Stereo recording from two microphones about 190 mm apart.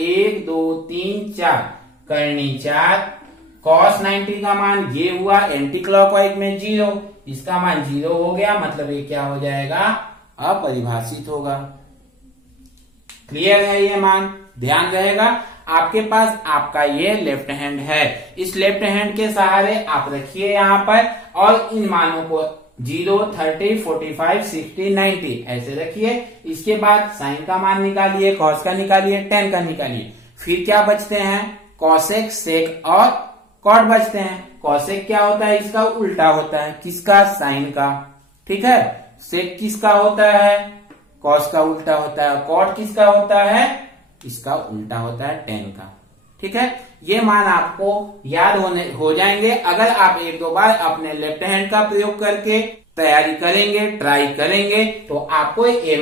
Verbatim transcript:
एक दो तीन चार करनी चार, कॉस नाइन्टी का मान ये हुआ एंटी क्लॉकवाइज में जीरो, इसका मान जीरो हो गया, मतलब ये क्या हो जाएगा, अपरिभाषित होगा। क्लियर है ये मान, ध्यान रहेगा। आपके पास आपका ये लेफ्ट हैंड है, इस लेफ्ट हैंड के सहारे आप रखिए यहाँ पर और इन मानों को zero, thirty, forty five, sixty, ninety ऐसे रखिए। इसके बाद साइन का मान निकालिए, कॉस का निकालिए, टेन का निकालिए। फिर क्या बचते हैं, कॉसेक, सेक और कॉट बचते हैं। कॉसेक क्या होता है, इसका उल्टा होता है, किसका, साइन का, ठीक है। सेक किसका होता है, कॉस का उल्टा होता है। कॉट किसका होता है, इसका उल्टा होता है, टेन का, ठीक है। ये मान आपको याद होने हो जाएंगे अगर आप एक दो बार अपने लेफ्ट हैंड का प्रयोग करके तैयारी करेंगे, ट्राई करेंगे, तो आपको ये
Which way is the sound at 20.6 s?
10° right (ahead or behind).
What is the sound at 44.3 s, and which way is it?
Speech, 15° right (ahead or behind).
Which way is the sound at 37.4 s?
15° right (ahead or behind).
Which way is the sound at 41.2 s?
15° right (ahead or behind).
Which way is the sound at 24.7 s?
10° right (ahead or behind).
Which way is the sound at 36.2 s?
15° right (ahead or behind).